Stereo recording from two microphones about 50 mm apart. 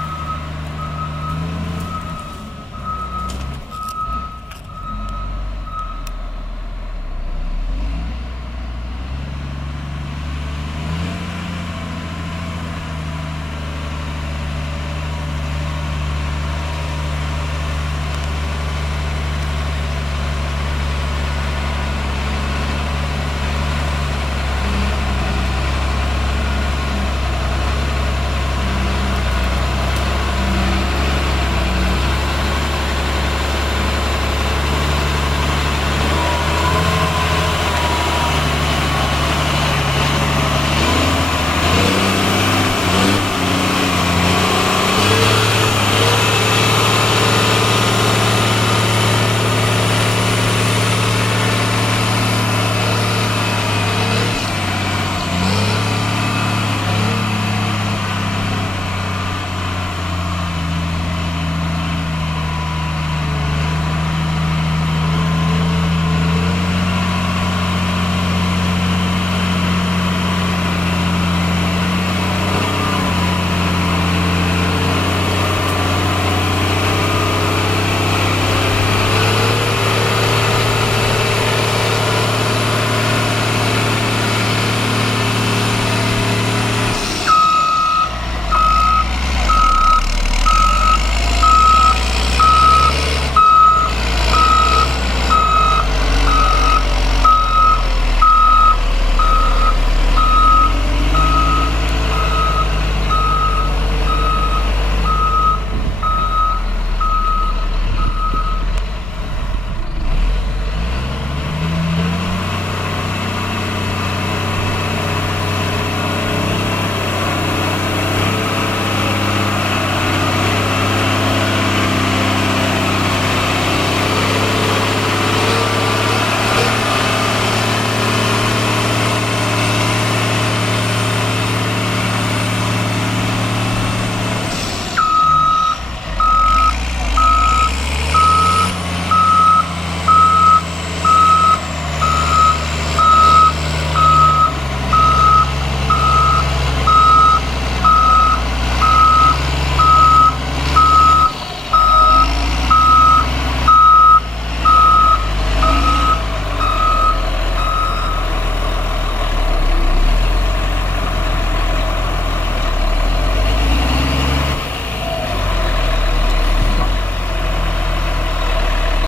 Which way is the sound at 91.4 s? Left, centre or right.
Centre.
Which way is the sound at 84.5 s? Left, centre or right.
Centre.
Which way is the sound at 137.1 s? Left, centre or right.
Centre.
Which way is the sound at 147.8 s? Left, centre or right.
Centre.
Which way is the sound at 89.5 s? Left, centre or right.
Centre.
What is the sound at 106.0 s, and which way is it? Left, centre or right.
Reversing beeps, left.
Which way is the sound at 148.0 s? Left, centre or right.
Centre.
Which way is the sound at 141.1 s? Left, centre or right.
Centre.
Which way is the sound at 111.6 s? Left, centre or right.
Left.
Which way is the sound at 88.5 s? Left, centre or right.
Centre.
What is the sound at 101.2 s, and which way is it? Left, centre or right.
Reversing beeps, centre.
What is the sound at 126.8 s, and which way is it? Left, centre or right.
Vehicle, centre.